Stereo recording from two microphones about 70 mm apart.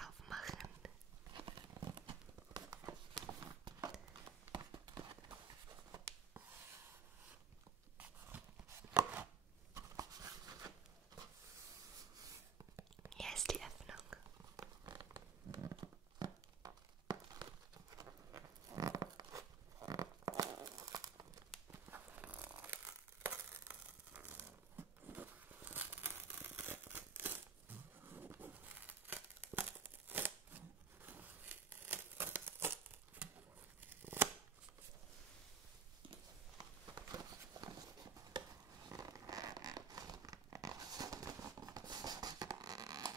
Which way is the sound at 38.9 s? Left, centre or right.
Right.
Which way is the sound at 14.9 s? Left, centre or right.
Right.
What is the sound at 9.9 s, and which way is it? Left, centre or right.
Writing, right.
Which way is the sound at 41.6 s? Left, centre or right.
Right.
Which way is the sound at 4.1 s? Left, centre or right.
Right.